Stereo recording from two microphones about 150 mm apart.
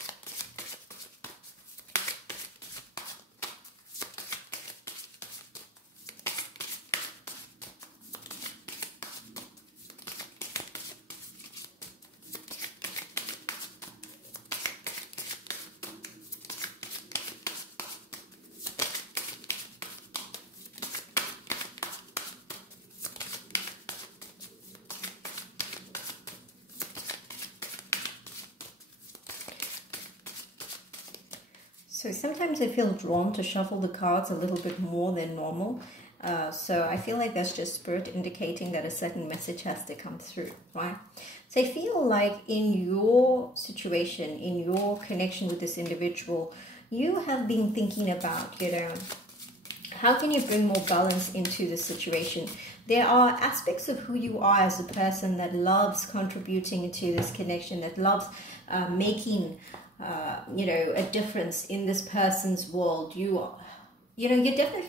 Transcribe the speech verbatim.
So sometimes I feel drawn to shuffle the cards a little bit more than normal. Uh, so I feel like that's just Spirit indicating that a certain message has to come through, right? So I feel like in your situation, in your connection with this individual, you have been thinking about, you know, how can you bring more balance into the situation? There are aspects of who you are as a person that loves contributing to this connection, that loves uh, making Uh, you know, a difference in this person's world. You, you know, you're definitely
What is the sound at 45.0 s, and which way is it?
Speech, 50° left (ahead or behind).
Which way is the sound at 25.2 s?
20° left (ahead or behind).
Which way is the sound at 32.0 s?
55° left (ahead or behind).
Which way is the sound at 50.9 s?
55° left (ahead or behind).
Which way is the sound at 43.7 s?
50° left (ahead or behind).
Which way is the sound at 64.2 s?
50° left (ahead or behind).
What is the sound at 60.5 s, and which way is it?
Speech, 55° left (ahead or behind).